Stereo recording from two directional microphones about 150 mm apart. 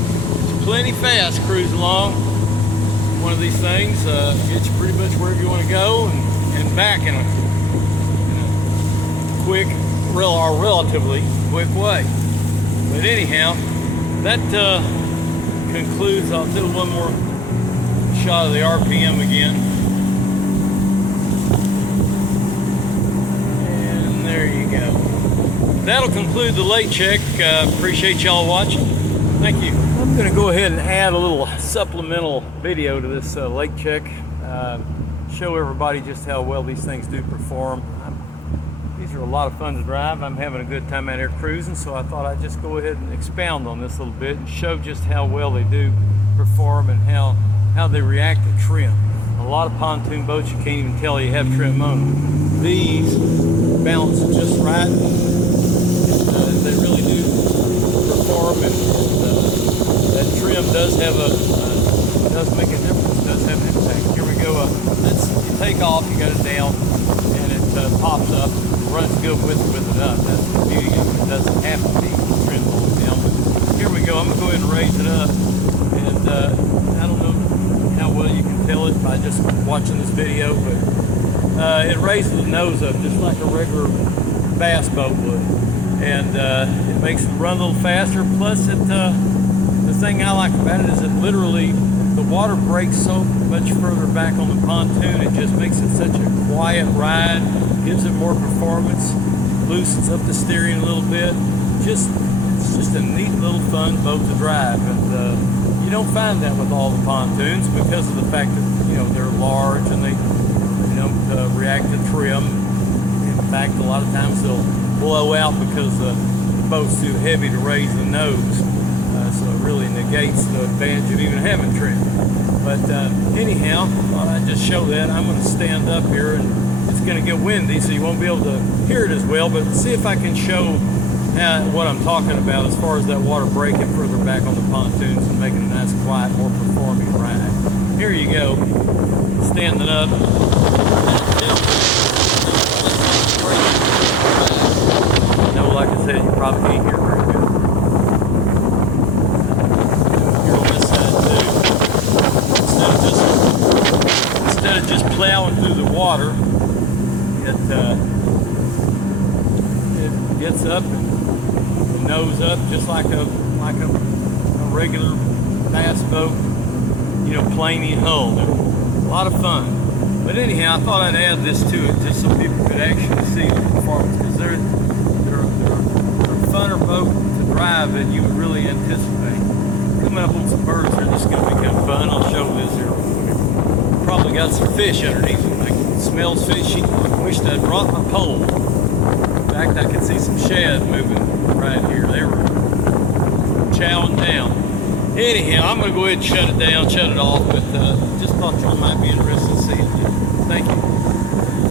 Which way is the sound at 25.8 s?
5° left (ahead or behind).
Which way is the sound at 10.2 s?
15° left (ahead or behind).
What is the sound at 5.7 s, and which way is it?
Speech, 25° left (ahead or behind).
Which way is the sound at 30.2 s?
15° left (ahead or behind).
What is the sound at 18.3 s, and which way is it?
Speech, 15° left (ahead or behind).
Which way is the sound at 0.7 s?
Centre (ahead or behind).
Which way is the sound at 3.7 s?
20° left (ahead or behind).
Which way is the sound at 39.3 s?
15° left (ahead or behind).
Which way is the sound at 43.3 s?
10° left (ahead or behind).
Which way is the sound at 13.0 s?
15° left (ahead or behind).